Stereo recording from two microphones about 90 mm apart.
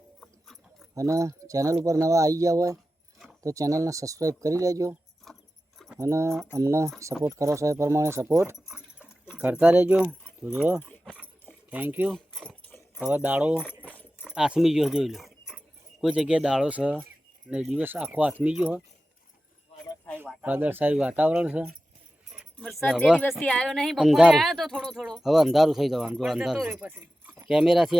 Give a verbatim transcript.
અને ચેનલ ઉપર નવા આવી ગયા હોય તો ચેનલને સબસ્ક્રાઈબ કરી લેજો અને અમને સપોર્ટ કરો છો એ પ્રમાણે સપોર્ટ કરતા રહેજો. તો જો થેન્ક યુ. હવે દાડો આથમી ગયો, જોઈ લો. કોઈ જગ્યાએ દાડો છે ને દિવસ આખો આથમી ગયો. વાદળછાયું વાતાવરણ છે. હવે અંધારું થઈ જવાનું. જો અંધારું કેમેરાથી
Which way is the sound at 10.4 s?
20° right (ahead or behind).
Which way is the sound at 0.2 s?
5° left (ahead or behind).